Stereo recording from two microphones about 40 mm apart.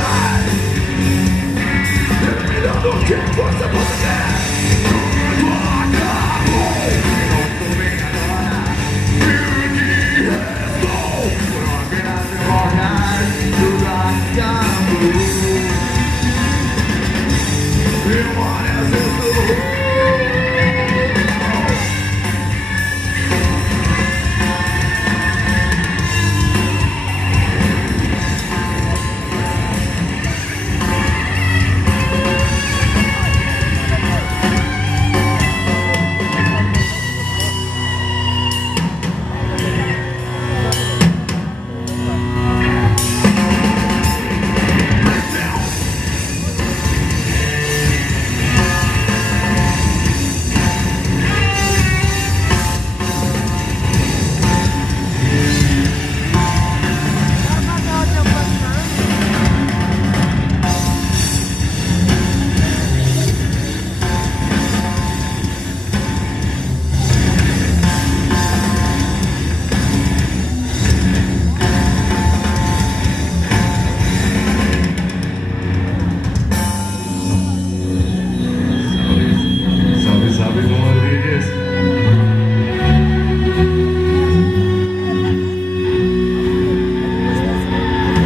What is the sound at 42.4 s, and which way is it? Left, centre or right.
Music, centre.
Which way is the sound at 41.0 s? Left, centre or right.
Left.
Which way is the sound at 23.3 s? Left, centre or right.
Left.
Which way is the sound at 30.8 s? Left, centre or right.
Left.